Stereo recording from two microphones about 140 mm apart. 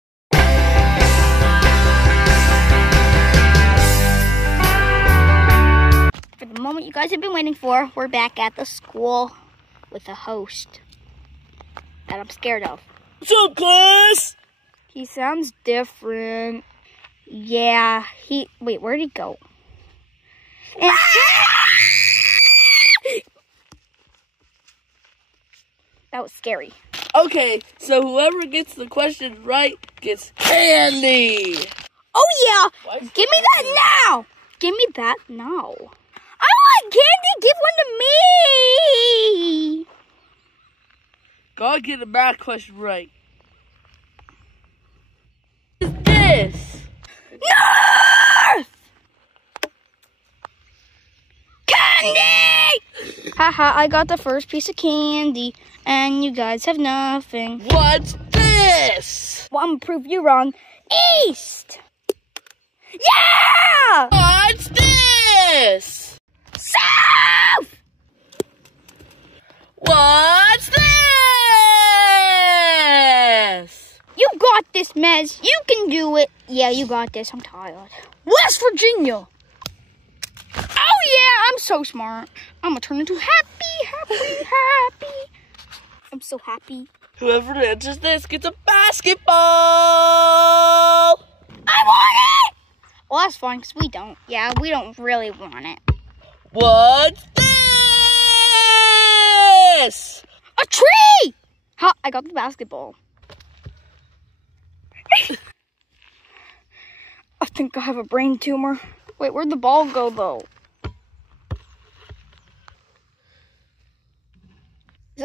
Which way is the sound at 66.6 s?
15° left (ahead or behind).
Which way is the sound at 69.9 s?
90° right.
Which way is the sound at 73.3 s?
90° right.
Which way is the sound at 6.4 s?
10° left (ahead or behind).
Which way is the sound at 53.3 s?
10° left (ahead or behind).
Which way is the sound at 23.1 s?
10° left (ahead or behind).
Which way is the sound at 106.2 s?
10° left (ahead or behind).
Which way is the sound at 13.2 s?
45° right (ahead or behind).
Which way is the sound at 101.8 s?
10° left (ahead or behind).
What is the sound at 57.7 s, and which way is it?
Speech, 60° right (ahead or behind).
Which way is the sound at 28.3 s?
45° right (ahead or behind).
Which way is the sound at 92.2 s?
10° left (ahead or behind).